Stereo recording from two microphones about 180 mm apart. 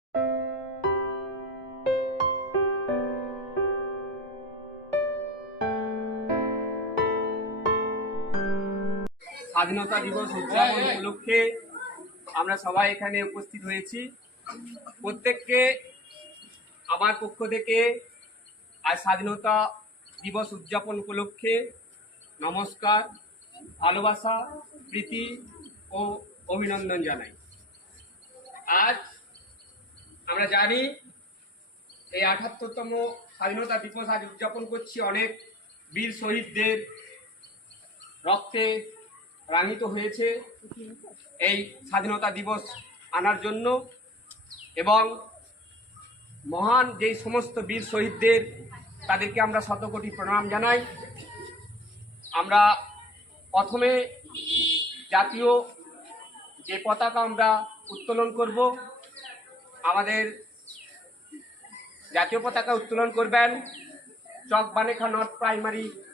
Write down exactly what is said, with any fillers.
স্বাধীনতা দিবস উদযাপন উপলক্ষে আমরা সবাই এখানে উপস্থিত হয়েছি। প্রত্যেককে আমার পক্ষ থেকে আজ স্বাধীনতা দিবস উদযাপন উপলক্ষে নমস্কার, ভালোবাসা, প্রীতি ও অভিনন্দন জানাই। আজ আমরা জানি এই আটাত্তরতম স্বাধীনতা দিবস আজ উদযাপন করছি অনেক বীর শহীদদের রক্তে রাঙিত হয়েছে এই স্বাধীনতা দিবস আনার জন্য, এবং মহান যেই সমস্ত বীর শহীদদের তাদেরকে আমরা শতকোটি প্রণাম জানাই। আমরা প্রথমে জাতীয় যে পতাকা আমরা উত্তোলন করব, আমাদের জাতীয় পতাকা উত্তোলন করবেন চকবানেখা নর্থ প্রাইমারি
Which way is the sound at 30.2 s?
60° left (ahead or behind).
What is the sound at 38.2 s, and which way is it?
Speech, 30° left (ahead or behind).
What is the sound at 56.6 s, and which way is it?
A man's voice, centre (ahead or behind).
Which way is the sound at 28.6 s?
50° left (ahead or behind).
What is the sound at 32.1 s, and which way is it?
A man's voice, 55° left (ahead or behind).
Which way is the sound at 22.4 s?
20° left (ahead or behind).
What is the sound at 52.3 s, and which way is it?
A man's voice, centre (ahead or behind).